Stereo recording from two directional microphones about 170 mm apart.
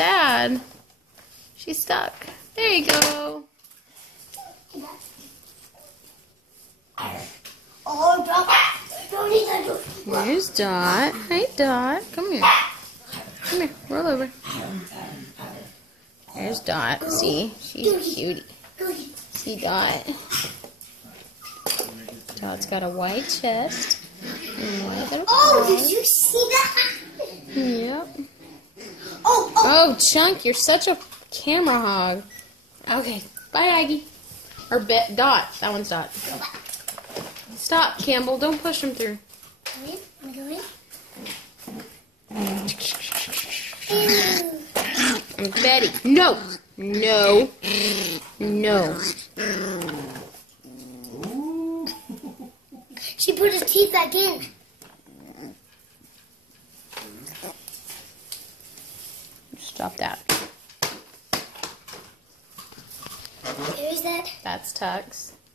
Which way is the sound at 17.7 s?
25° left (ahead or behind).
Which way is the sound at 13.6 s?
5° right (ahead or behind).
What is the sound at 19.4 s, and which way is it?
Speech, 25° left (ahead or behind).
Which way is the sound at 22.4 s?
30° left (ahead or behind).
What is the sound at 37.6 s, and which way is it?
A woman's voice, 15° left (ahead or behind).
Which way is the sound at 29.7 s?
25° left (ahead or behind).